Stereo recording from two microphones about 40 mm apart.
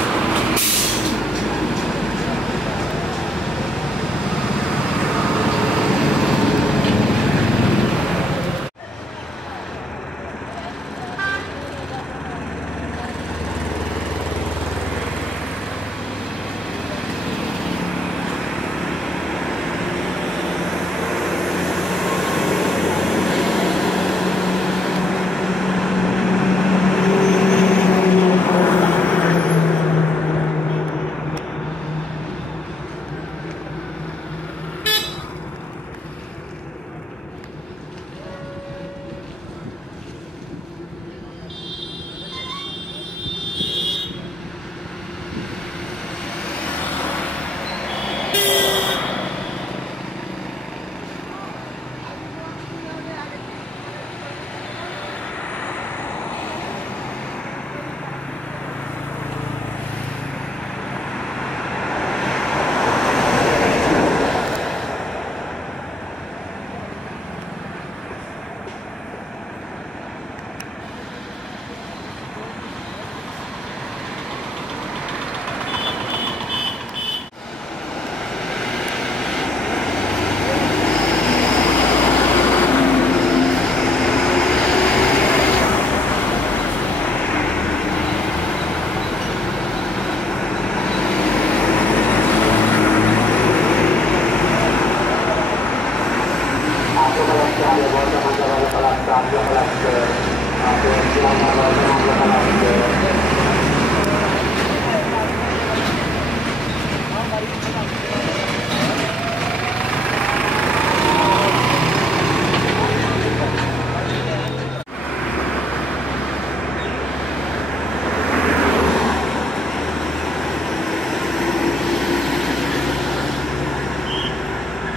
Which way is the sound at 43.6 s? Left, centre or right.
Centre.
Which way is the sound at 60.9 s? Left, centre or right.
Left.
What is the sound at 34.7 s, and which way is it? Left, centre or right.
Vehicle, left.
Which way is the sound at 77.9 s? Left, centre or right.
Left.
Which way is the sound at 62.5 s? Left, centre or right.
Left.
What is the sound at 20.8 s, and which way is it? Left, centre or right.
Vehicle, centre.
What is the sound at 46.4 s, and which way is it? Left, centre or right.
Vehicle, left.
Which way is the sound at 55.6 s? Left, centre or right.
Left.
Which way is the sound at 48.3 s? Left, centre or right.
Left.